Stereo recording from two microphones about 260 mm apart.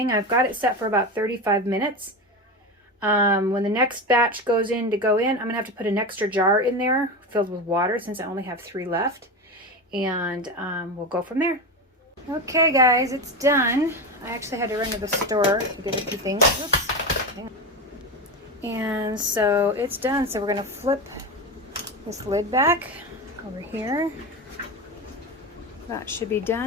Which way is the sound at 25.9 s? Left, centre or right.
Centre.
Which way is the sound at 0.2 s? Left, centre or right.
Centre.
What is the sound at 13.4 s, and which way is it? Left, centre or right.
A woman's voice, centre.